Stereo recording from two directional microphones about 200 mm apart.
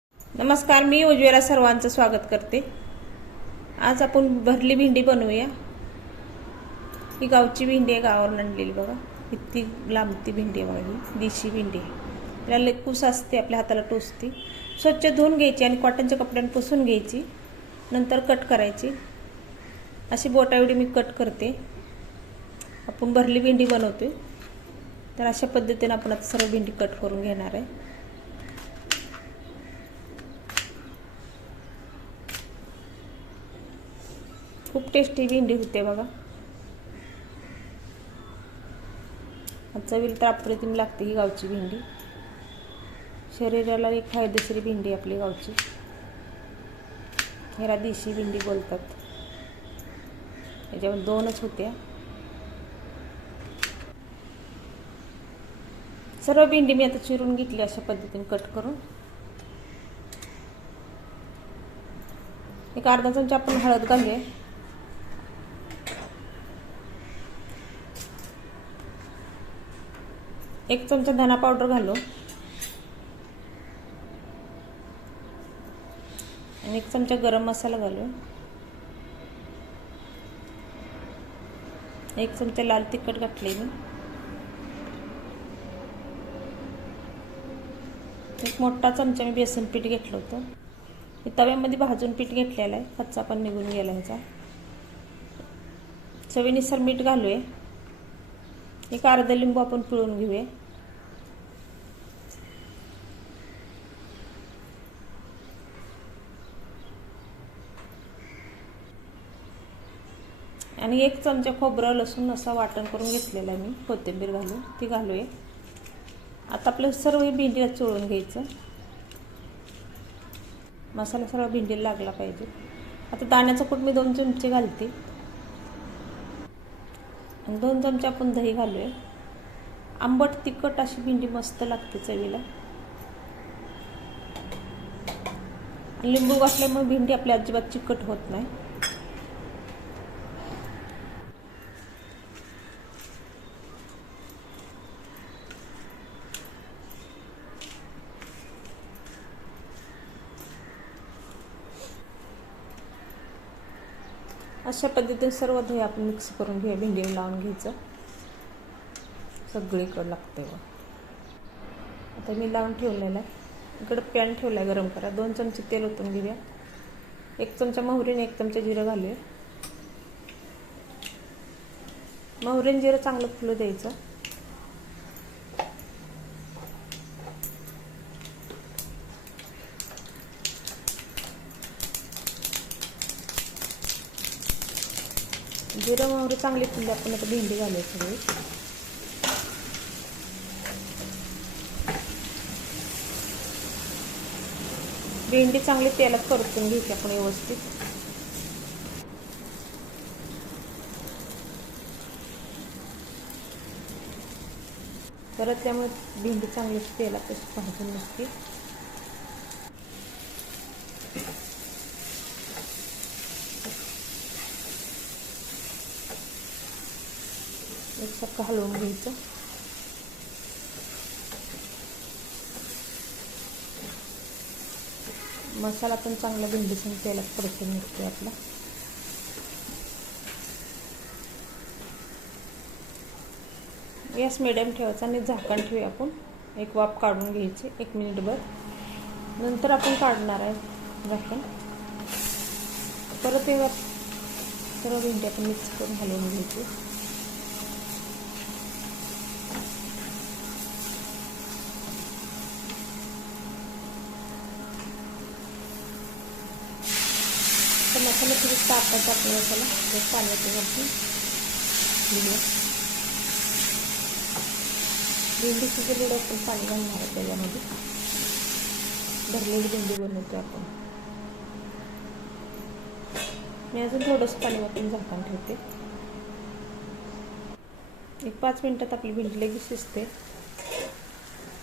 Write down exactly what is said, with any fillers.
नमस्कार, मी उज्ज्वला सर्वांचं स्वागत करते। आज आपण भरली भेंडी बनवूया। ही गावची भेंडी आहे, गावावरून आणलेली बघा। किती लांबती भेंडी आहे बघा, ही देशी भेंडी आहे। याला लई कुस असते, आपल्या हाताला टोचते। स्वच्छ धुवून घ्यायची आणि कॉटनच्या कपड्याने पुसून घ्यायची, नंतर कट करायची। अशी बोटा एवढी मी कट करते। आपण भरली भेंडी बनवतोय, तर अशा पद्धतीने आपण आता सर्व भेंडी कट करून घेणार आहे। खूप टेस्टी भेंडी होते बघा। चवीला तर अप्रतिम लागते ही गावची भेंडी। शरीराला एक फायदेशीर भेंडी आपली गावची, ह्याला देशी भेंडी बोलतात। याच्यावर दोनच होत्या। सर्व भेंडी मी आता चिरून घेतली अशा पद्धतीने कट करून। एक अर्धा चमचा आपण हळद घालूया। एक चमचा धना पावडर घालू आणि एक चमचा गरम मसाला घालू। एक चमचा लाल तिखट घातले मी। एक मोठा चमचा मी बेसन पीठ घेतलं होतं। हे तव्यामध्ये भाजून पीठ घेतलेलं आहे, कच्चा पण निघून गेला ह्याचा। चवीनुसार मीठ घालूया। एक अर्धा लिंबू आपण पिळून घेऊया। आणि एक चमचा खोबरं लसूण असा वाटण करून घेतलेला मी, कोथिंबीर घालून ती घालूया। आता आपलं सर्व भेंडीला चोळून घ्यायचं। मसाला सर्व भेंडीला लागला पाहिजे। आता दाण्याचं कूट मी दोन चमचे घालते आणि दोन चमचे आपण दही घालूया। आंबट तिखट अशी भेंडी मस्त लागते चवीला। लिंबू घातल्यामुळे भेंडी आपली अजिबात चिकट होत नाही। अशा पद्धतीने सर्व दही आपण मिक्स करून घेऊया। भेंडीला लावून घ्यायचं, सगळीकडे लागते बघ। आता मी लावून ठेवलेला आहे। इकडे पॅन ठेवला आहे गरम करा। दोन चमचे तेल ओतून घेऊया। एक चमचा मोहरीने एक चमचा जिरं घालूया। मोहरीने जिरं चांगलं फुलू द्यायचं। जिरं मोहरी चांगली फुलली, आपण आता भेंडी घालूया सगळी। भेंडी चांगली तेलात परतून घ्यायची आपण व्यवस्थित। परतल्यामुळे भेंडी चांगली तेलात अशी भाजून नसते। एक चक्का हलवून घ्यायचं। मसाला पण चांगला भेंडीसून तेलात परतून निघते आपला। गॅस मिडियम ठेवायचा आणि झाकण ठेवूया आपण। एक वाफ काढून घ्यायची एक मिनिटभर, नंतर आपण काढणार आहे झाकण। परत एक सर्व भेंडी आपण मिक्स करून हलवून घ्यायची। मसाला थोडी तापायचा आपल्या मसाला पाण्याचं वरती घेऊया। भेंडी शिजलेली आपण पाणी घालणार आहे त्याच्यामध्ये। भरलेली भेंडी बनवतो आपण। मी अजून थोडंसं पाणी वरतून झाकण ठेवते। एक पाच मिनिटात आपली भेंडी लगेच शिजते।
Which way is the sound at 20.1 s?
40° right (ahead or behind).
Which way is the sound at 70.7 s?
25° right (ahead or behind).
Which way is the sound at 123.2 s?
25° right (ahead or behind).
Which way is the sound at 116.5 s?
25° right (ahead or behind).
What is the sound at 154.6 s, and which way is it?
A woman's voice, 20° right (ahead or behind).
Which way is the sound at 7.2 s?
40° right (ahead or behind).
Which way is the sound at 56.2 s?
25° right (ahead or behind).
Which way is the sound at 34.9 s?
30° right (ahead or behind).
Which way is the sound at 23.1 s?
35° right (ahead or behind).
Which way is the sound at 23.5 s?
35° right (ahead or behind).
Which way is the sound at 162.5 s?
20° right (ahead or behind).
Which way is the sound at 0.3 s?
30° right (ahead or behind).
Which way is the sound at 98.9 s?
25° right (ahead or behind).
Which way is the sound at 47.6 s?
25° right (ahead or behind).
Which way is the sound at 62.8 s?
25° right (ahead or behind).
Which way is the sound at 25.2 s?
40° right (ahead or behind).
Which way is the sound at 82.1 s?
30° right (ahead or behind).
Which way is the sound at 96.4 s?
25° right (ahead or behind).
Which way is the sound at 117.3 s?
25° right (ahead or behind).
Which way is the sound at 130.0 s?
25° right (ahead or behind).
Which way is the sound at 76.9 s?
30° right (ahead or behind).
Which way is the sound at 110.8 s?
30° right (ahead or behind).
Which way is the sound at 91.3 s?
25° right (ahead or behind).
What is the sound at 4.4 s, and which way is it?
A woman's voice, 40° right (ahead or behind).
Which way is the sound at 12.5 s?
40° right (ahead or behind).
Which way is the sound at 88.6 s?
30° right (ahead or behind).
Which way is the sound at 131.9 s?
30° right (ahead or behind).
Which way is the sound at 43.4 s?
25° right (ahead or behind).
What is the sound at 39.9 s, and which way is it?
Speech, 25° right (ahead or behind).